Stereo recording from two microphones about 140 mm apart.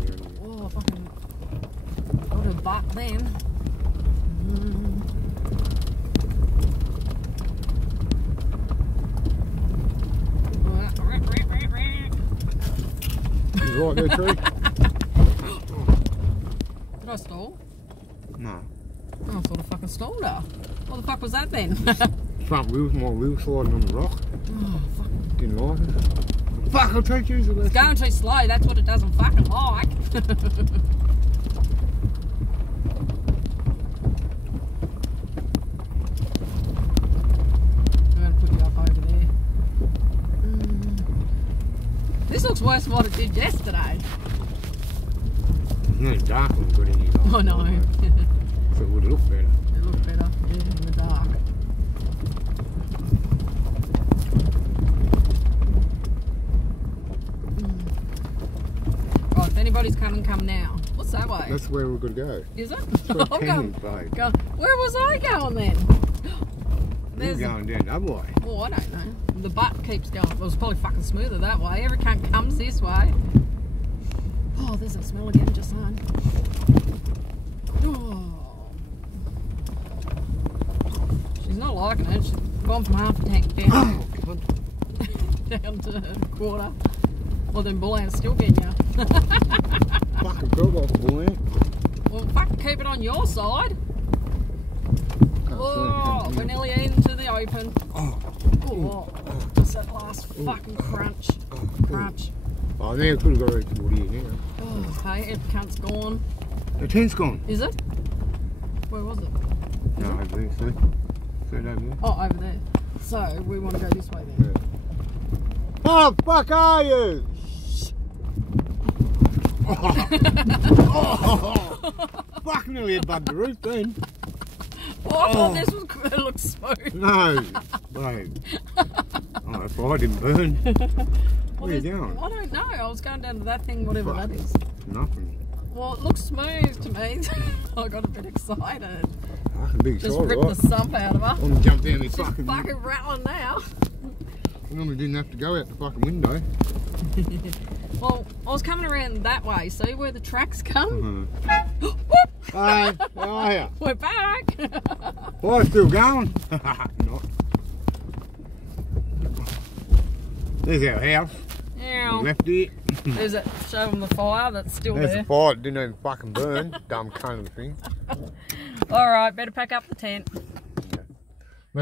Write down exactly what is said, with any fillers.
Oh, fucking got it back then. Mm. You right there, Tree? Did I stall? No. Oh, I thought I fucking stalled her. What the fuck was that then? Front wheels, my wheel sliding on the rock. Oh, fuck. Didn't like it. Fuck, I'll take you as a lesson. It's going too slow, that's what it doesn't fucking like. This looks worse than what it did yesterday. It's nearly dark when we got in here. Oh no. So it would look better. It looked better, yeah, in the dark. Mm. Right, if anybody's coming, come now. What's that way? That's where we're going to go. Is it? I'm going, go, where was I going then? You're going down that way. Oh, I don't know. The butt keeps going. Well, it's probably fucking smoother that way. Every cunt comes this way. Oh, there's a smell again, just on. Oh. She's not liking it. She's gone from half a tank down, down to a quarter. Well, then bull ant's still getting you. Fucking felt like bull ant. Well, fucking keep it on your side. Oh, we're nearly into the open. Oh, oh, just that last fucking crunch. Crunch. Oh, now it could have got right toward here now. Oh, okay, every cunt's gone. The tent's gone. Is it? Where was it? Is no, it? Over there, see? See it over there? Oh, over there. So, we want to go this way then. Yeah. How the fuck are you? Shh. Oh, oh, fucking nearly above the roof then. Oh, I thought oh. this was it looked smooth. No, wait. Oh, if I didn't burn. Well, where are you going? I don't know. I was going down to that thing, whatever Fuck. that is. Nothing. Well, it looks smooth to me. I got a bit excited. I can be excited. Just ripped right? the sump out of her. I'm going to jump down this She's fucking... fucking rattling now. I normally didn't have to go out the fucking window. Well, I was coming around that way. See where the tracks come? Uh-huh. Hi, how are you? We're back. Oh, still going? Not. There's our house. Yeah. We left it. There's it. Show them the fire that's still There's there. There's the fire that didn't even fucking burn. Dumb cunt of a thing. All right, better pack up the tent.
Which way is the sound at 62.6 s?
90° left.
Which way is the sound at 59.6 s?
90° left.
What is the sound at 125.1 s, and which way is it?
Speech, 80° left.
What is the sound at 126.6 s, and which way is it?
Speech, 75° left (ahead or behind).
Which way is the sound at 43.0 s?
90° left.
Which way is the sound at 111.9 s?
35° left (ahead or behind).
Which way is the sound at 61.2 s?
90° left.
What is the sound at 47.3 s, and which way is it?
Speech, 90° left.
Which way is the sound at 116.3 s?
50° left (ahead or behind).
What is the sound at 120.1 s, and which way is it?
Speech, 90° left.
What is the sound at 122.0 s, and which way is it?
Speech, 85° left.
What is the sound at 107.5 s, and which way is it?
Speech, 90° left.